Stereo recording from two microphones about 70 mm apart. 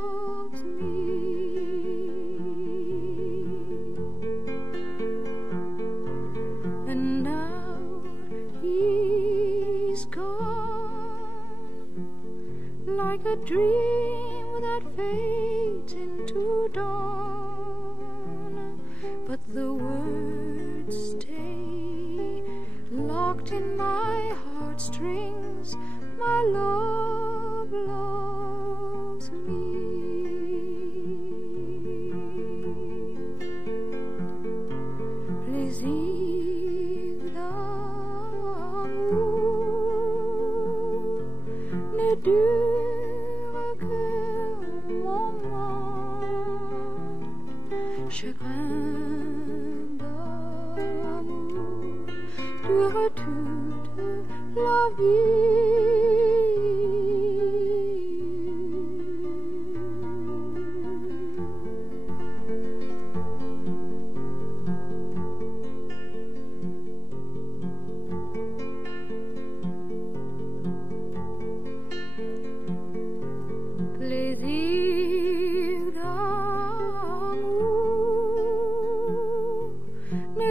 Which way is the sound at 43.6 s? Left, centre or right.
Centre.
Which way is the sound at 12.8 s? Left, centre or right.
Left.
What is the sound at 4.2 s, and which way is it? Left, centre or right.
Music, left.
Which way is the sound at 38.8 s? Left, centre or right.
Left.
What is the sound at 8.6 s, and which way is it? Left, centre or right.
Music, left.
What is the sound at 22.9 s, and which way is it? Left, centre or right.
Music, left.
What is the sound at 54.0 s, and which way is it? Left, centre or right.
Music, left.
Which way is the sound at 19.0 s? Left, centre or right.
Centre.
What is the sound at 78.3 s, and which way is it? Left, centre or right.
Music, left.